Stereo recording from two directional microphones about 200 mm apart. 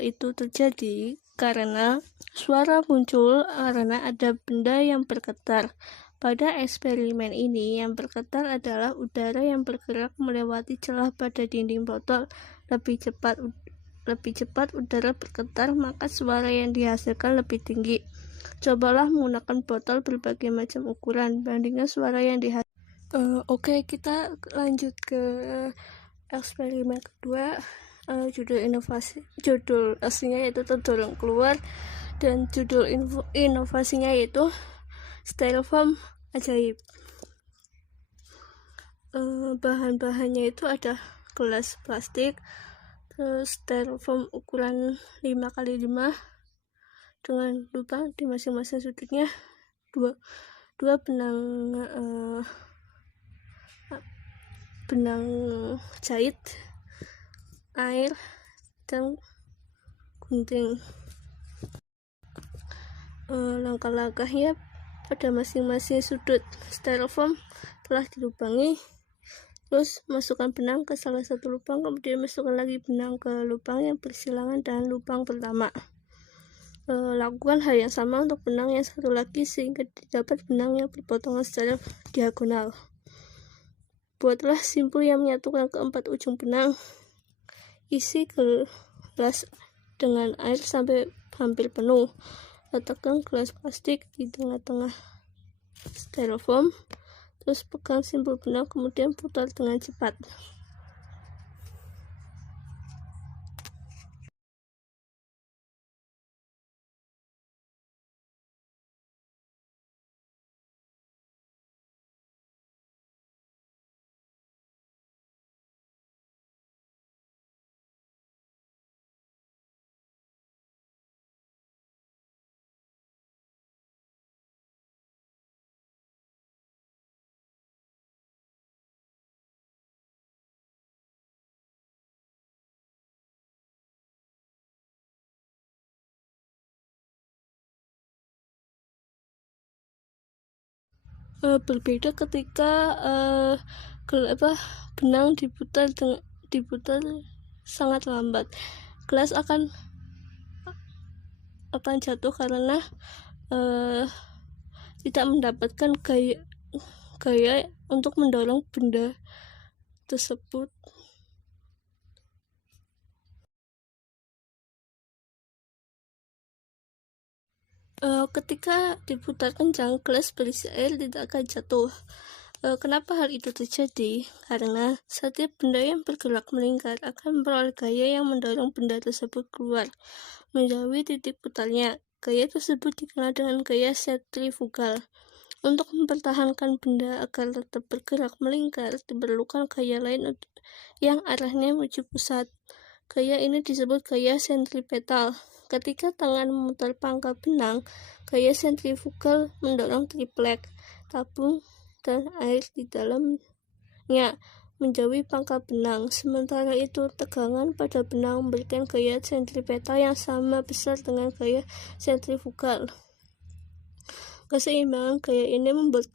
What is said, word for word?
Itu terjadi karena suara muncul karena ada benda yang bergetar. Pada eksperimen ini, yang bergetar adalah udara yang bergerak melewati celah pada dinding botol. Lebih cepat lebih cepat udara bergetar, maka suara yang dihasilkan lebih tinggi. Cobalah menggunakan botol berbagai macam ukuran, bandingkan suara yang dihasilkan. Uh, Oke, okay, kita lanjut ke uh, eksperimen kedua. Uh, judul inovasi, judul aslinya yaitu terdorong keluar, dan judul info, inovasinya yaitu styrofoam ajaib. Uh, bahan-bahannya itu ada gelas plastik, terus styrofoam ukuran lima kali lima dengan lubang di masing-masing sudutnya, dua dua benang uh, benang jahit, air, dan gunting. Uh, langkah-langkahnya pada masing-masing sudut styrofoam telah dilubangi. Terus masukkan benang ke salah satu lubang, kemudian masukkan lagi benang ke lubang yang bersilangan dengan lubang pertama. E, lakukan hal yang sama untuk benang yang satu lagi sehingga didapat benang yang berpotongan secara diagonal. Buatlah simpul yang menyatukan keempat ujung benang. Isi gelas dengan air sampai hampir penuh. Letakkan gelas plastik di tengah-tengah styrofoam. Terus pegang simpul benang, kemudian putar dengan cepat. Uh, berbeda ketika uh, gel, apa, benang diputar dengan, diputar sangat lambat. Gelas akan akan jatuh karena uh, tidak mendapatkan gaya gaya untuk mendorong benda tersebut. Uh, ketika diputar kencang, gelas berisi air tidak akan jatuh. Uh, kenapa hal itu terjadi? Karena setiap benda yang bergerak melingkar akan memperoleh gaya yang mendorong benda tersebut keluar menjauhi titik putarnya. Gaya tersebut dikenal dengan gaya sentrifugal. Untuk mempertahankan benda agar tetap bergerak melingkar, diperlukan gaya lain yang arahnya menuju pusat. Gaya ini disebut gaya sentripetal. Ketika tangan memutar pangkal benang, gaya sentrifugal mendorong triplek, tabung, dan air di dalamnya menjauhi pangkal benang. Sementara itu, tegangan pada benang memberikan gaya sentripetal yang sama besar dengan gaya sentrifugal. Keseimbangan gaya ini membuat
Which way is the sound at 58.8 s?
35° left (ahead or behind).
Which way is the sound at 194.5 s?
40° left (ahead or behind).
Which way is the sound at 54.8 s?
30° left (ahead or behind).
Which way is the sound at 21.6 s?
30° left (ahead or behind).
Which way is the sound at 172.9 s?
45° left (ahead or behind).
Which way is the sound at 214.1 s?
35° left (ahead or behind).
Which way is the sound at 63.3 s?
25° left (ahead or behind).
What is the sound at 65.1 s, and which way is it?
A woman's voice, 30° left (ahead or behind).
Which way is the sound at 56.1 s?
35° left (ahead or behind).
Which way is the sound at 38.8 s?
40° left (ahead or behind).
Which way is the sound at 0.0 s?
35° left (ahead or behind).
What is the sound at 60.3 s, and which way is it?
Speech, 35° left (ahead or behind).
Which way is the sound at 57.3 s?
40° left (ahead or behind).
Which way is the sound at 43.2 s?
35° left (ahead or behind).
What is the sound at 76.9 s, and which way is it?
A woman's voice, 30° left (ahead or behind).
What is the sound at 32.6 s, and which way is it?
A woman's voice, 35° left (ahead or behind).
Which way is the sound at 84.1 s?
35° left (ahead or behind).